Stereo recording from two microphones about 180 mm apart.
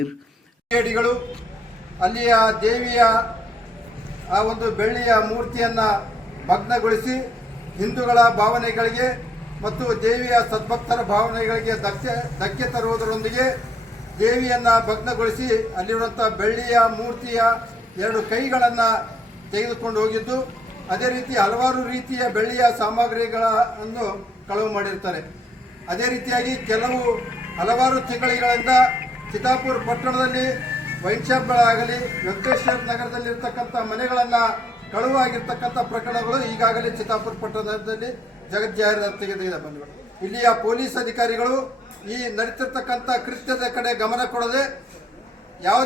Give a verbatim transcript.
ಗಳು ಅಲ್ಲಿಯ ದೇವಿಯ ಆ ಒಂದು ಬೆಳ್ಳಿಯ ಮೂರ್ತಿಯನ್ನು ಭಗ್ನಗೊಳಿಸಿ ಹಿಂದೂಗಳ ಭಾವನೆಗಳಿಗೆ ಮತ್ತು ದೇವಿಯ ಸದ್ಭಕ್ತರ ಭಾವನೆಗಳಿಗೆ ಧಕ್ಕೆ ಧಕ್ಕೆ ತರುವುದರೊಂದಿಗೆ ದೇವಿಯನ್ನು ಭಗ್ನಗೊಳಿಸಿ ಅಲ್ಲಿರುವಂಥ ಬೆಳ್ಳಿಯ ಮೂರ್ತಿಯ ಎರಡು ಕೈಗಳನ್ನು ತೆಗೆದುಕೊಂಡು ಹೋಗಿದ್ದು, ಅದೇ ರೀತಿ ಹಲವಾರು ರೀತಿಯ ಬೆಳ್ಳಿಯ ಸಾಮಗ್ರಿಗಳನ್ನು ಕಳವು ಮಾಡಿರ್ತಾರೆ. ಅದೇ ರೀತಿಯಾಗಿ ಕೆಲವು ಹಲವಾರು ತಿಂಗಳಿಂದ ಚಿತ್ತಾಪುರ ಪಟ್ಟಣದಲ್ಲಿ ವೈನ್ ಶಾಪ್ಗಳಾಗಲಿ ವೆಂಕಟೇಶ್ವರ ನಗರದಲ್ಲಿರ್ತಕ್ಕಂಥ ಮನೆಗಳನ್ನು ಕಳುವಾಗಿರ್ತಕ್ಕಂಥ ಪ್ರಕರಣಗಳು ಈಗಾಗಲೇ ಚಿತ್ತಾಪುರ ಪಟ್ಟಣದಲ್ಲಿ ಜಗಜ್ಜಾಹೀರಾತಿಗೆ ಬಂದಿವೆ. ಇಲ್ಲಿಯ ಪೊಲೀಸ್ ಅಧಿಕಾರಿಗಳು ಈ ನಡೀತಿರ್ತಕ್ಕಂಥ ಕೃತ್ಯದ ಕಡೆ ಗಮನ ಕೊಡದೆ ಯಾವ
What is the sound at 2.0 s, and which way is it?
Speech, 10° left (ahead or behind).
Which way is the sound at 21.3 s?
15° right (ahead or behind).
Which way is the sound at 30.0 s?
20° right (ahead or behind).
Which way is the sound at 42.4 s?
15° right (ahead or behind).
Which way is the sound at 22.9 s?
15° right (ahead or behind).